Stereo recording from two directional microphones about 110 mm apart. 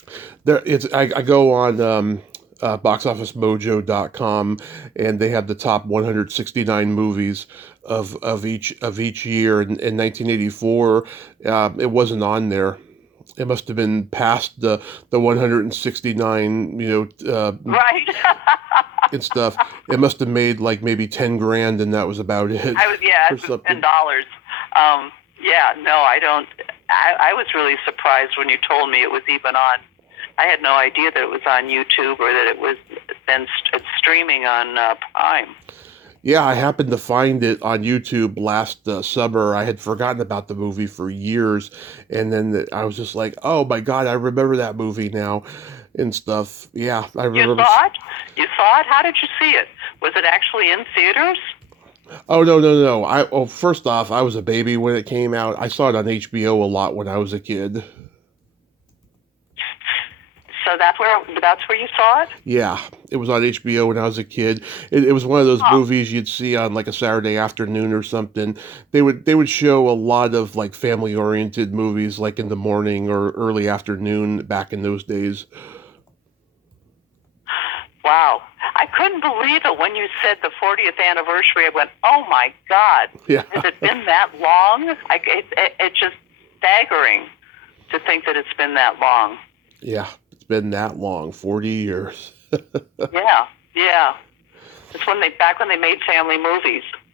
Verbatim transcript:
There, it's I, I go on um, uh, box office mojo dot com, and they have the top one hundred sixty-nine movies of of each of each year. In, in nineteen eighty-four, uh, it wasn't on there. It must have been past the the one hundred sixty-nine, you know, uh, right, and stuff. It must have made like maybe ten grand, and that was about it. I was yeah, ten dollars. Um, yeah, no, I don't. I, I was really surprised when you told me it was even on. I had no idea that it was on YouTube or that it was then st- streaming on uh, Prime. Yeah, I happened to find it on YouTube last uh, summer. I had forgotten about the movie for years, and then the, I was just like, "Oh my God, I remember that movie now," and stuff. Yeah, I remember. You saw it? You saw it? How did you see it? Was it actually in theaters? Oh no no no! I well, first off, I was a baby when it came out. I saw it on H B O a lot when I was a kid. So that's where that's where you saw it? Yeah, it was on H B O when I was a kid. It, it was one of those oh. movies you'd see on like a Saturday afternoon or something. They would they would show a lot of like family oriented movies like in the morning or early afternoon back in those days. Wow. I couldn't believe it when you said the fortieth anniversary. I went, oh my God. Yeah. Has it been that long? I, it, it, it's just staggering to think that it's been that long. Yeah. Been that long, forty years. yeah, yeah. It's when they back when they made family movies.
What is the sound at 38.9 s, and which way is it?
Speech, 20° right (ahead or behind).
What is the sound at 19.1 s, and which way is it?
Speech, 25° right (ahead or behind).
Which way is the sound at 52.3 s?
15° right (ahead or behind).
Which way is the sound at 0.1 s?
20° right (ahead or behind).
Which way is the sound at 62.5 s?
15° right (ahead or behind).